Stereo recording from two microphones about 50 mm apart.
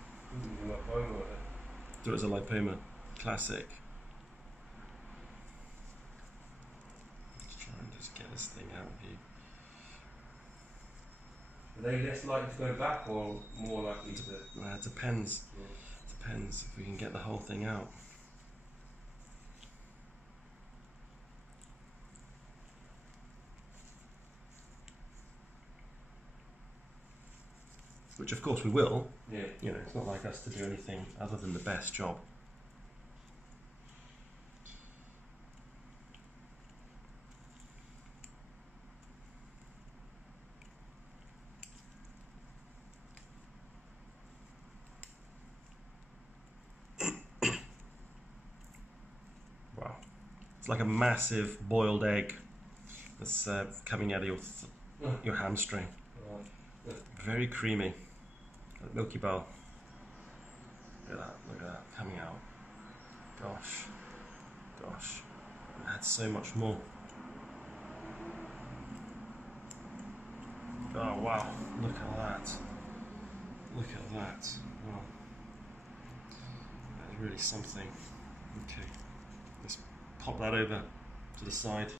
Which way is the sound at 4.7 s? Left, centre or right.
Centre.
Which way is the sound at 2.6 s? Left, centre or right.
Centre.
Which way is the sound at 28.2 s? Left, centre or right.
Centre.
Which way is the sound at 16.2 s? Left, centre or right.
Centre.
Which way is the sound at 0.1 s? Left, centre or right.
Centre.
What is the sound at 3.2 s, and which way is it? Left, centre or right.
Speech, right.